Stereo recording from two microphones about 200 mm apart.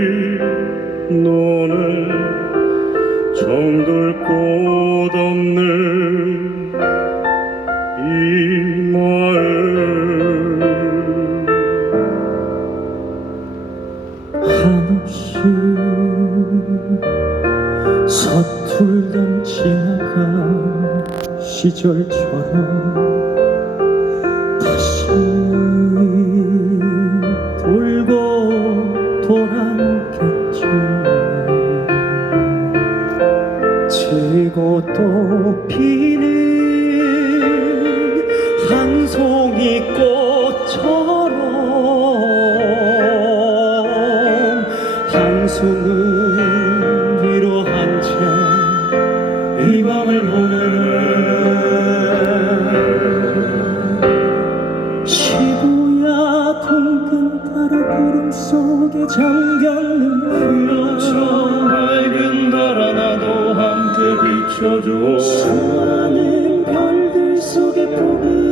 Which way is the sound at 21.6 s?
20° right (ahead or behind).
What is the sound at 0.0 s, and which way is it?
Music, 15° right (ahead or behind).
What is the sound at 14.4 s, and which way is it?
Music, 20° right (ahead or behind).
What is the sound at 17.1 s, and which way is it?
Music, 20° right (ahead or behind).